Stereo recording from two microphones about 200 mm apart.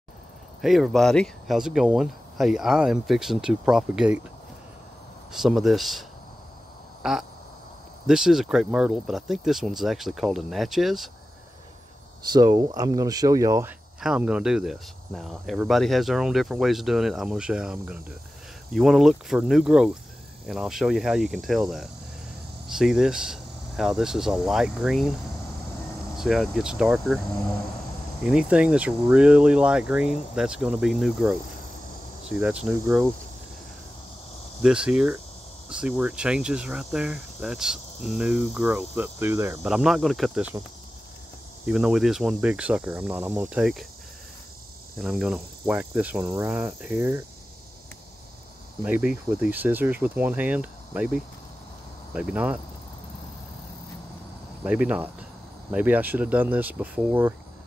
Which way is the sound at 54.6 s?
5° right (ahead or behind).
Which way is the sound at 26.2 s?
Centre (ahead or behind).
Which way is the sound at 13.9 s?
5° right (ahead or behind).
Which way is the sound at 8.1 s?
5° right (ahead or behind).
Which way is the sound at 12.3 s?
20° right (ahead or behind).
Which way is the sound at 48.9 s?
5° right (ahead or behind).